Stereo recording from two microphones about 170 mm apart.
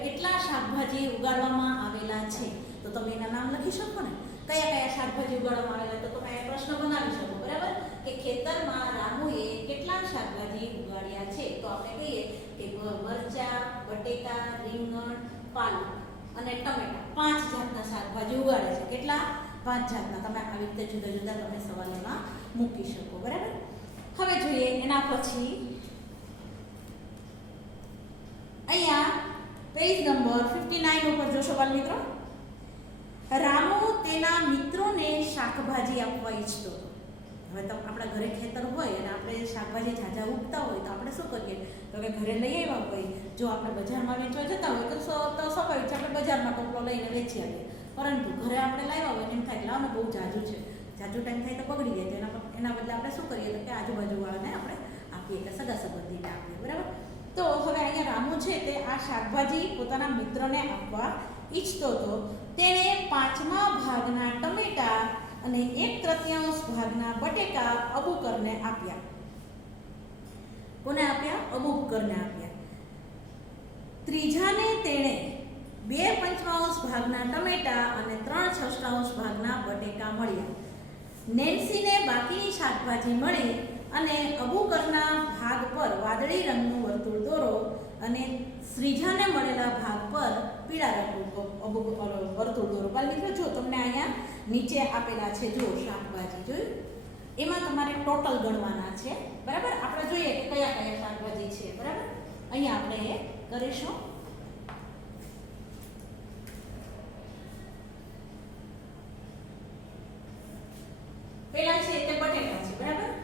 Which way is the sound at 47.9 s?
25° left (ahead or behind).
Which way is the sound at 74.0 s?
15° left (ahead or behind).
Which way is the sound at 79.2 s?
15° left (ahead or behind).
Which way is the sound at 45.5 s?
20° left (ahead or behind).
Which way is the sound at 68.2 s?
20° left (ahead or behind).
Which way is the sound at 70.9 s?
15° left (ahead or behind).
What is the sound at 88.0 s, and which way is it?
A woman's voice, 15° left (ahead or behind).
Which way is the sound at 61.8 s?
20° left (ahead or behind).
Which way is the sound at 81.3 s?
15° left (ahead or behind).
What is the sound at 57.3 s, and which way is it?
A woman's voice, 20° left (ahead or behind).